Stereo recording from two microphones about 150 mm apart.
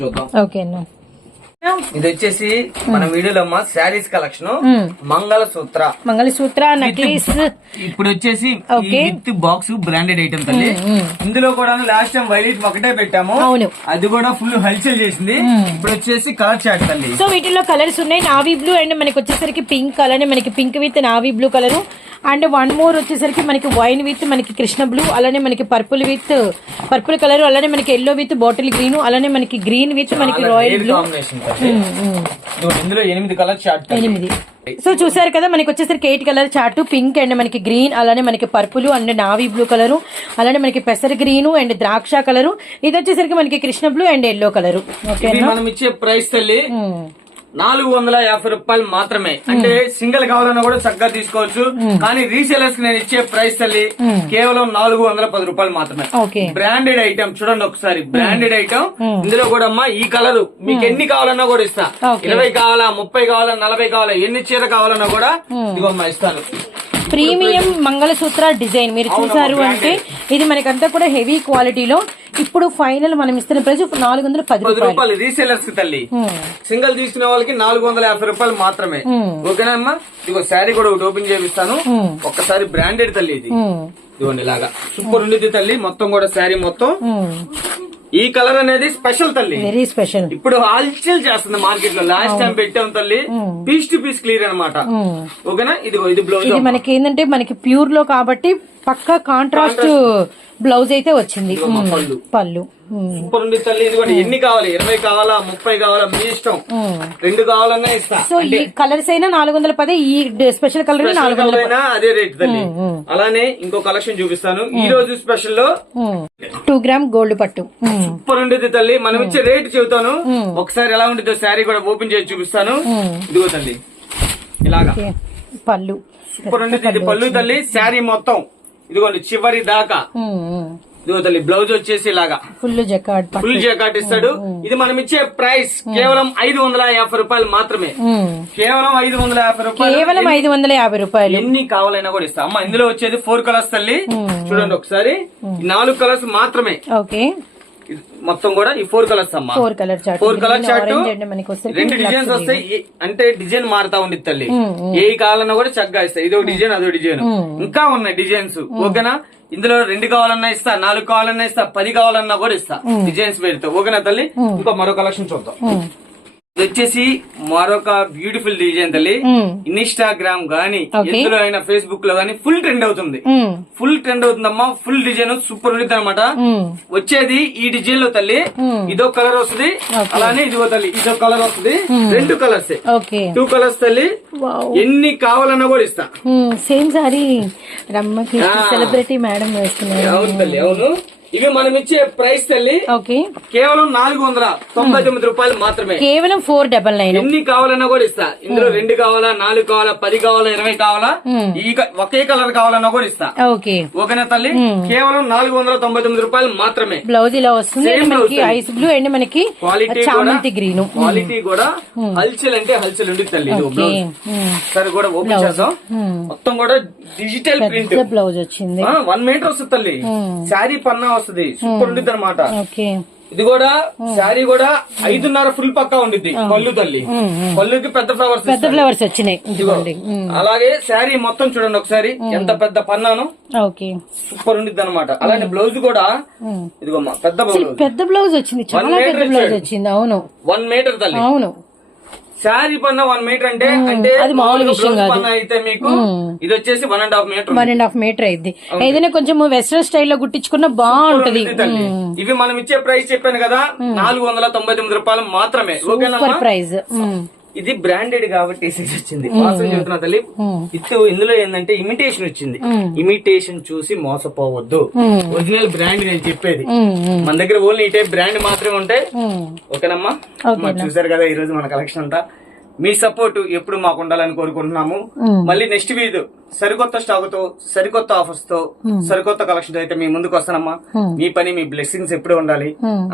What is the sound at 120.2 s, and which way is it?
Speech, centre (ahead or behind).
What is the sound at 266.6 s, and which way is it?
Speech, centre (ahead or behind).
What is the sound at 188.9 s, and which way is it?
Speech, 5° right (ahead or behind).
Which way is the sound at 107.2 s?
20° right (ahead or behind).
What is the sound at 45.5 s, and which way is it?
Speech, 30° right (ahead or behind).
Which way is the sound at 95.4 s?
20° right (ahead or behind).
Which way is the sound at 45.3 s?
15° right (ahead or behind).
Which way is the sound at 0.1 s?
Centre (ahead or behind).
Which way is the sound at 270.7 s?
10° right (ahead or behind).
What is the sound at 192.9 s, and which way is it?
Speech, centre (ahead or behind).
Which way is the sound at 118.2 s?
10° right (ahead or behind).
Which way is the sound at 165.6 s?
Centre (ahead or behind).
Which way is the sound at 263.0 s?
5° right (ahead or behind).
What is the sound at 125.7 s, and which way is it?
Speech, 10° right (ahead or behind).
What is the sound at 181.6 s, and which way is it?
Speech, 20° right (ahead or behind).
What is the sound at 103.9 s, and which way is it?
A woman's voice, centre (ahead or behind).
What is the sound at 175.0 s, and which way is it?
Speech, 15° right (ahead or behind).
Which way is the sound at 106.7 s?
Centre (ahead or behind).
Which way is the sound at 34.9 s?
Centre (ahead or behind).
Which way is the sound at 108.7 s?
Centre (ahead or behind).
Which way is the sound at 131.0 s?
20° left (ahead or behind).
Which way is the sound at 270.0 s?
5° left (ahead or behind).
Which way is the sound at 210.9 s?
10° right (ahead or behind).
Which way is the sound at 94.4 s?
15° right (ahead or behind).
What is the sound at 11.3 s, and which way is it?
Speech, 15° right (ahead or behind).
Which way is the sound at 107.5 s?
35° right (ahead or behind).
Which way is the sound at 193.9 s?
20° right (ahead or behind).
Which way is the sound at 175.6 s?
Centre (ahead or behind).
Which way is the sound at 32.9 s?
15° right (ahead or behind).